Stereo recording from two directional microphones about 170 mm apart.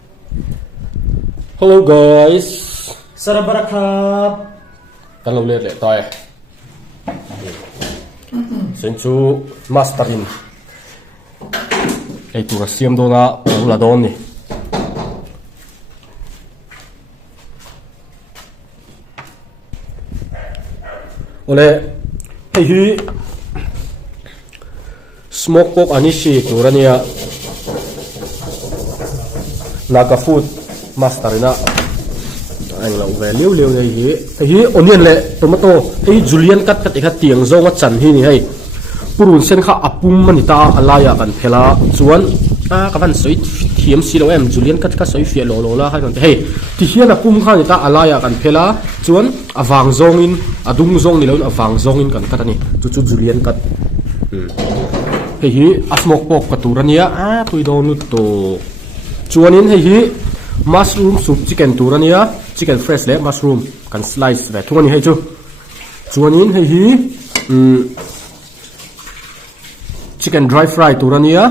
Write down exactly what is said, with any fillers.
Hello guys.สวัสดีครับกันเราเรียกเลยต่อยเซนชูมาสเตอรินไอตัวเสียมโดนะปูละโดนนี่โอเล่ไอ้ฮีสโมกพวกอันนี้สิตัวนี้นักฟูดมาสเตอรินะไอ้เราเวลิวเลี้ยวไอ้ฮีไอ้ฮีออนเนียนเละตัวมาโตไอ้จูเลียนกัดกัดไอ้ขัดเตียงโจวัดจันฮีนี่ให้ปูรุนเส้นข้าอับปุ่มมันตาอะไรอ่ะกันเพลาส่วนอ่ะกับมันสวยเทียมสีเราเอ็มจูเลียนกัดกัดสวยเฟียโลโลละให้มันเฮ้ยที่เฮียนะปุ่มข้านี่ตาอะไรอ่ะกันเพลาส่วนอวางโจงินอดุงโจงนี่แล้วอวางโจงินกันกัดนี่จุดจุดจูเลียนกัดเฮ้ยอัสมกปกกระตูรันเนี้ยอ่ะตุยโดนุตโตส่วนนี้เฮ้ยมัสรูมซุปชิคเก้นตัวนี้ชิคเก้นเฟรชเลยมัสรูมกันสไลซ์แบบทุกวันนี้ให้จูส่วนนี้ให้ฮีชิคเก้นดรายฟรายตัวนี้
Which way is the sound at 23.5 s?
5° right (ahead or behind).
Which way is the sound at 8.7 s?
10° left (ahead or behind).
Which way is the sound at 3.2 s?
15° left (ahead or behind).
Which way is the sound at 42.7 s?
5° right (ahead or behind).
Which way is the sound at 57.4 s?
15° left (ahead or behind).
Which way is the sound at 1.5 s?
30° right (ahead or behind).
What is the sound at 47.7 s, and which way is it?
Speech, 10° right (ahead or behind).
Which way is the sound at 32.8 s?
20° right (ahead or behind).